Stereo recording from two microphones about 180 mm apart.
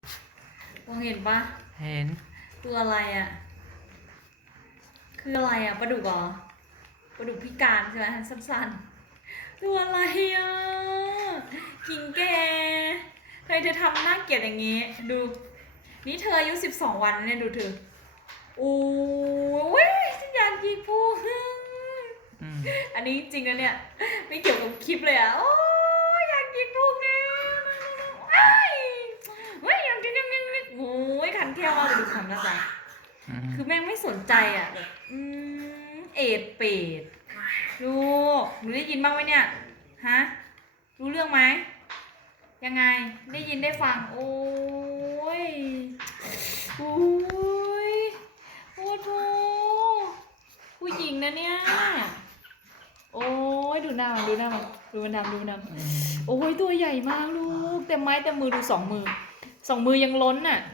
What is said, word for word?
มองเห็นปะเห็นตัวอะไรอ่ะคืออะไรอ่ะปลาดุกเหรอปลาดุกพิการใช่ไหมสั้นๆตัวอะไรอ่ะขิงแกเธอเธอทำน่าเกลียดอย่างนี้ดูนี่เธออายุสิบสองวันเนี่ยดูเธอโอ้ยฉันอยากกินปูอันนี้จริงนะเนี่ยไม่เกี่ยวกับคลิปเลยอ่ะโอ้ยอยากกินปูเนี่ยเฮ้ยอยากกินยังไงโอ้ยขันแก้วมาเลยดูทำนะจ๊ะคือแม่งไม่สนใจอ่ะแบบอืมเอ็ดเป็ดลูกหนูได้ยินบ้างไหมเนี่ยฮะรู้เรื่องไหมยังไงได้ยินได้ฟังโอ้ยโอ้ยโอ้โหผู้หญิงนะเนี่ยโอ้ยดูหน้ามันดูหน้ามันดูมันดำดูมันดำโอ้ยตัวใหญ่มากลูกเต็มไม้เต็มมือดูสองมือสองมือยังล้นอ่ะ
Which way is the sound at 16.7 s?
45° left (ahead or behind).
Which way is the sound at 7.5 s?
55° left (ahead or behind).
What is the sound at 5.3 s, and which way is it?
A woman's voice, 55° left (ahead or behind).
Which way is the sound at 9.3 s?
55° left (ahead or behind).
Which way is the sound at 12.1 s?
55° left (ahead or behind).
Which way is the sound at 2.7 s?
55° left (ahead or behind).